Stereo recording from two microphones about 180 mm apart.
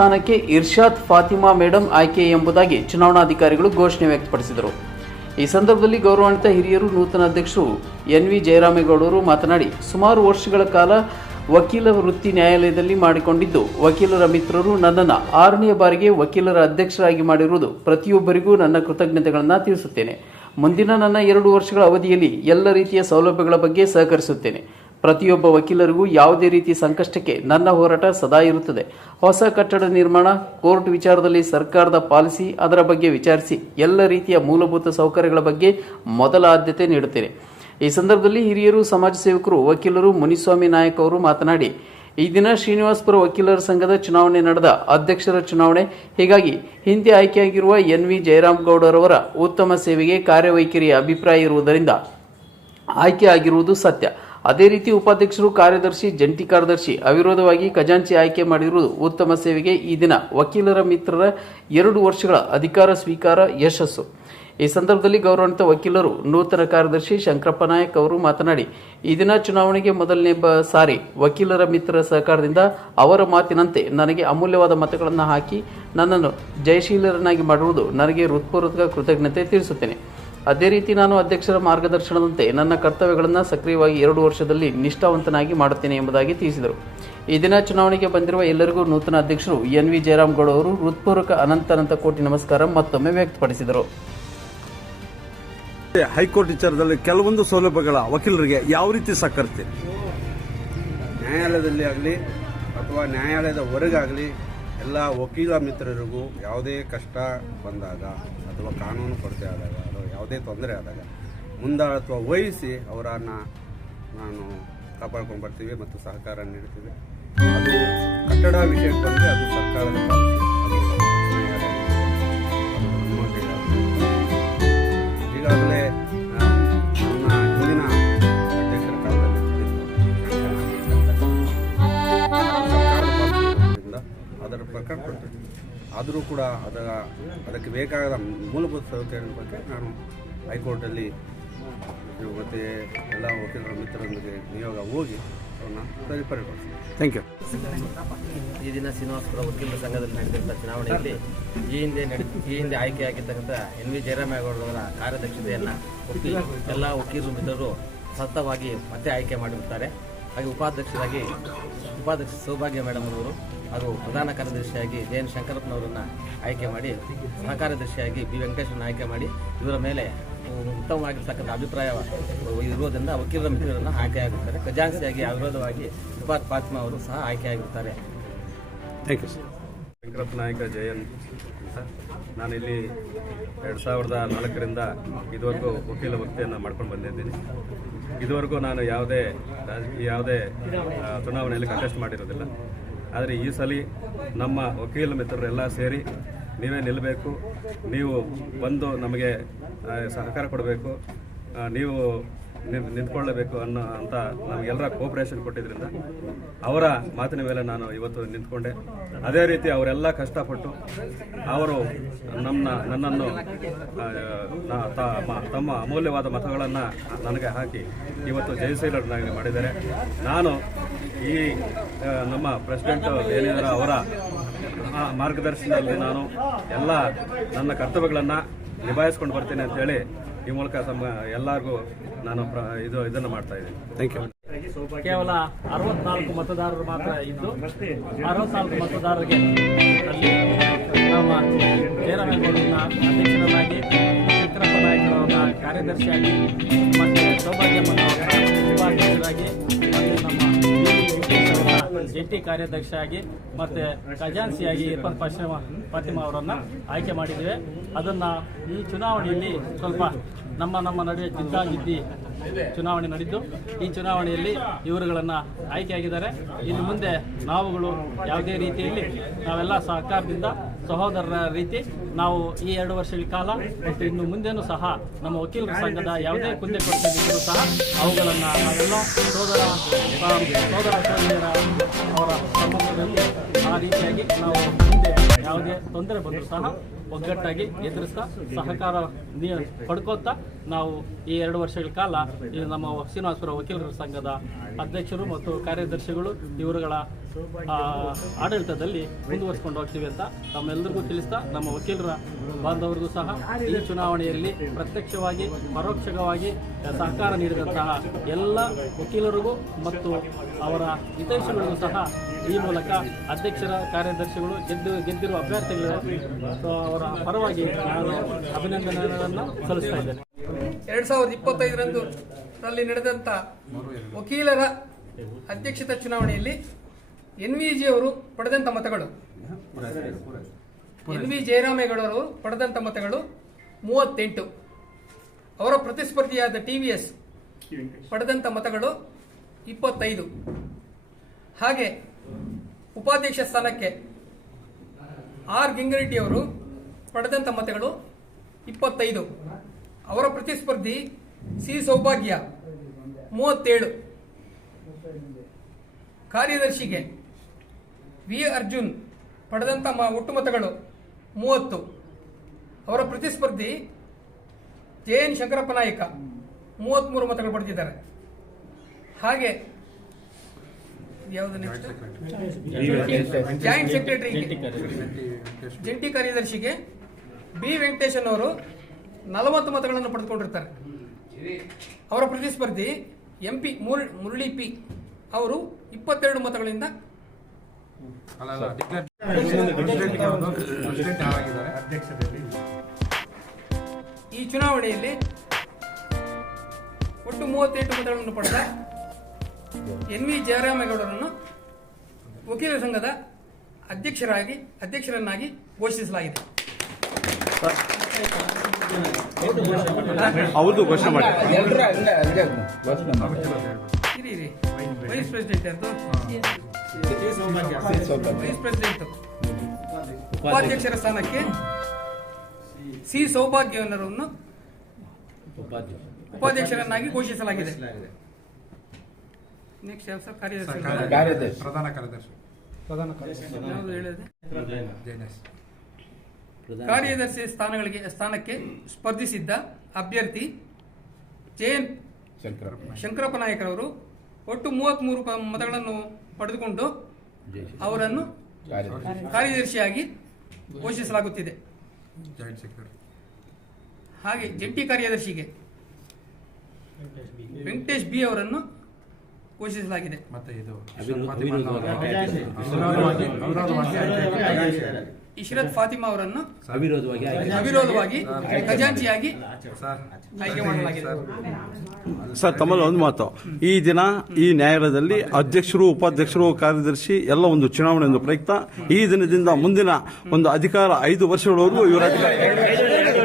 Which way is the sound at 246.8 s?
Centre (ahead or behind).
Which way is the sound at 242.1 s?
10° right (ahead or behind).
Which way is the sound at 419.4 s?
Centre (ahead or behind).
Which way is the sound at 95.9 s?
Centre (ahead or behind).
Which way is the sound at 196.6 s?
5° left (ahead or behind).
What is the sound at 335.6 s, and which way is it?
A man's voice, 5° right (ahead or behind).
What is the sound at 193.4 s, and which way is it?
A man's voice, 5° left (ahead or behind).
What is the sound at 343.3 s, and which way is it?
Speech, 10° right (ahead or behind).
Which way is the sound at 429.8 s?
10° right (ahead or behind).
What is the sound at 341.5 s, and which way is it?
Speech, 10° right (ahead or behind).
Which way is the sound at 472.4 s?
5° left (ahead or behind).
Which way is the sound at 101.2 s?
5° right (ahead or behind).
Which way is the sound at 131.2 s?
Centre (ahead or behind).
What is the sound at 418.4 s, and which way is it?
A man's voice, 5° right (ahead or behind).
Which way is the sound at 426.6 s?
10° right (ahead or behind).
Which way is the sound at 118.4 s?
5° right (ahead or behind).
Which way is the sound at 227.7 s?
5° right (ahead or behind).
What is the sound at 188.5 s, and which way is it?
A man's voice, centre (ahead or behind).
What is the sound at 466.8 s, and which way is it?
A man's voice, 55° right (ahead or behind).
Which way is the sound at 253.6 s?
10° right (ahead or behind).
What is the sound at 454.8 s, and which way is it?
Speech, 15° right (ahead or behind).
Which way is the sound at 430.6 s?
Centre (ahead or behind).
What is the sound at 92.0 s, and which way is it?
Speech, 5° right (ahead or behind).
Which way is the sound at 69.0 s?
5° right (ahead or behind).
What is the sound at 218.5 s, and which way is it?
A man's voice, centre (ahead or behind).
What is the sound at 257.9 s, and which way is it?
A man's voice, 10° right (ahead or behind).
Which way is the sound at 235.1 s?
15° right (ahead or behind).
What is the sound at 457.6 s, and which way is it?
Speech, 10° right (ahead or behind).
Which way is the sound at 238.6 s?
10° right (ahead or behind).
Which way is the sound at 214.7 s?
5° right (ahead or behind).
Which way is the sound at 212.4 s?
10° right (ahead or behind).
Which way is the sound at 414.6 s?
Centre (ahead or behind).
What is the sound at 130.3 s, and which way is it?
Music, centre (ahead or behind).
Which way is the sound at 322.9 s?
10° right (ahead or behind).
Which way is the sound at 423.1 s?
10° right (ahead or behind).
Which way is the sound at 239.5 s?
Centre (ahead or behind).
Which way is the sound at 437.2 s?
10° right (ahead or behind).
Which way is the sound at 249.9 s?
Centre (ahead or behind).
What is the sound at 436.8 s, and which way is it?
A man's voice, 10° right (ahead or behind).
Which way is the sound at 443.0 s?
10° right (ahead or behind).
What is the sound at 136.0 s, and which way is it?
Speech, 10° right (ahead or behind).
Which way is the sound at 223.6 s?
10° right (ahead or behind).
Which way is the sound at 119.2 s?
Centre (ahead or behind).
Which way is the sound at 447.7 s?
10° right (ahead or behind).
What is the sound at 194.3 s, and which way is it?
A man's voice, 5° right (ahead or behind).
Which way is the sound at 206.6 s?
5° right (ahead or behind).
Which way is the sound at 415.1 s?
10° right (ahead or behind).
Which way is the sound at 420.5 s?
5° right (ahead or behind).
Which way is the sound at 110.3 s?
10° right (ahead or behind).